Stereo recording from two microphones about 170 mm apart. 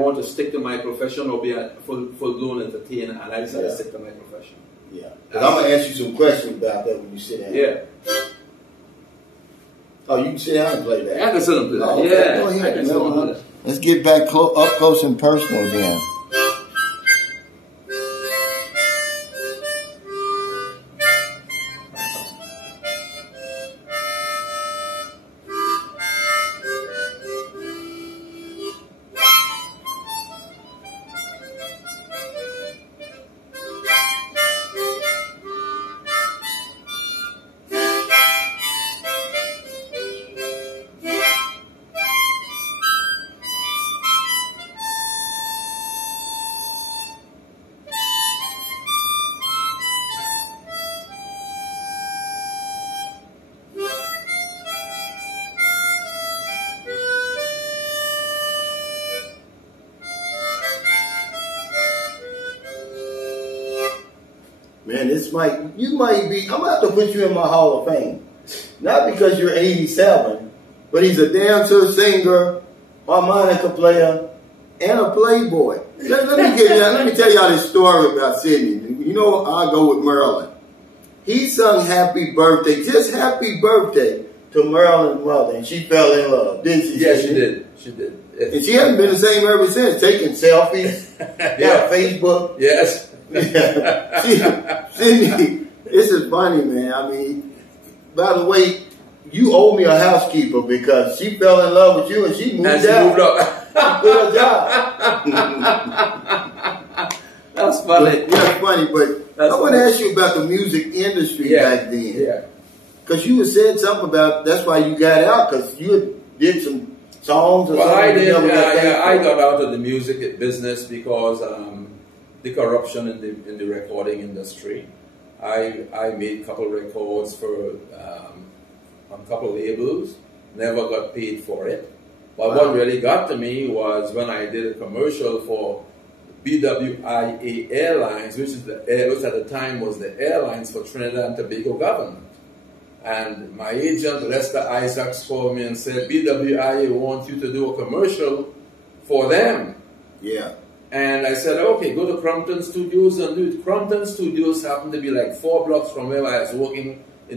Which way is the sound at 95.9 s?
15° left (ahead or behind).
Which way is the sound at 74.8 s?
10° left (ahead or behind).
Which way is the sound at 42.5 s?
10° right (ahead or behind).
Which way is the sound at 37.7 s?
15° right (ahead or behind).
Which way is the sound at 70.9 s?
10° left (ahead or behind).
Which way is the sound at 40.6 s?
15° right (ahead or behind).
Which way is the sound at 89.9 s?
10° left (ahead or behind).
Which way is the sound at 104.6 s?
20° right (ahead or behind).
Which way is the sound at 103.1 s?
15° right (ahead or behind).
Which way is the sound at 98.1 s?
10° left (ahead or behind).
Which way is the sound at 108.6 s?
10° left (ahead or behind).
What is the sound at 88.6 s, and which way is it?
Speech, 10° left (ahead or behind).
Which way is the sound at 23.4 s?
15° right (ahead or behind).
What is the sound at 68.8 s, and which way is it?
Speech, 10° left (ahead or behind).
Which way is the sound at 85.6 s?
10° left (ahead or behind).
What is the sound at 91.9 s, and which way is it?
A man's voice, 10° left (ahead or behind).